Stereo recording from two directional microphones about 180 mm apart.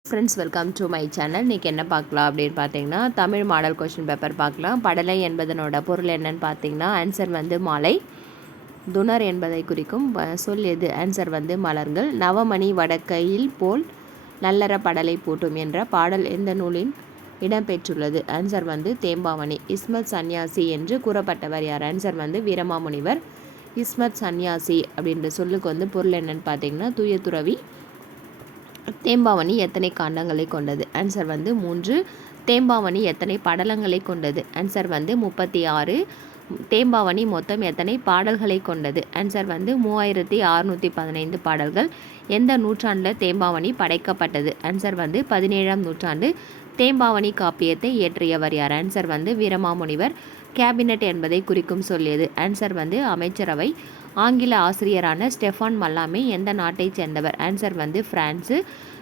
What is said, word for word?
Friends, welcome to my channel. இன்றைக்கி என்ன பார்க்கலாம் அப்படின்னு பார்த்தீங்கன்னா, தமிழ் மாடல் கொஸ்டின் பேப்பர் பார்க்கலாம். படலை என்பதனோட பொருள் என்னன்னு பார்த்தீங்கன்னா, ஆன்சர் வந்து மாலை. துணர் என்பதை குறிக்கும் சொல் எது? ஆன்சர் வந்து மலர்கள். நவமணி வடக்கையில் போல் நல்லற படலை பூட்டும் என்ற பாடல் எந்த நூலின் இடம்பெற்றுள்ளது? ஆன்சர் வந்து தேம்பாவணி. இஸ்மத் சன்னியாசி என்று கூறப்பட்டவர் யார்? ஆன்சர் வந்து வீரமாமுனிவர். இஸ்மத் சன்னியாசி அப்படின்ற சொல்லுக்கு வந்து பொருள் என்னன்னு பார்த்தீங்கன்னா, தூய துறவி. தேம்பாவணி எத்தனை காண்டங்களை கொண்டது? ஆன்சர் வந்து மூன்று. தேம்பாவணி எத்தனை படலங்களை கொண்டது? ஆன்சர் வந்து முப்பத்தி ஆறு. தேம்பாவணி மொத்தம் எத்தனை பாடல்களை கொண்டது? ஆன்சர் வந்து மூவாயிரத்தி அறுநூற்றி பதினைந்து பாடல்கள். எந்த நூற்றாண்டில் தேம்பாவணி படைக்கப்பட்டது? ஆன்சர் வந்து பதினேழாம் நூற்றாண்டு. தேம்பாவணி காப்பியத்தை இயற்றியவர் யார்? ஆன்சர் வந்து வீரமாமுனிவர். கேபினட் என்பதை குறிக்கும் சொல்லியது? ஆன்சர் வந்து அமைச்சரவை. ஆங்கில ஆசிரியரான ஸ்டெஃபான் மல்லாமே எந்த நாட்டை சேர்ந்தவர்? ஆன்சர் வந்து பிரான்ஸு.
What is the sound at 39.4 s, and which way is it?
A woman's voice, 20° right (ahead or behind).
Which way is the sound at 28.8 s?
20° right (ahead or behind).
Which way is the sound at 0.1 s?
15° right (ahead or behind).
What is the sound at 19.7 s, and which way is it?
A woman's voice, 20° right (ahead or behind).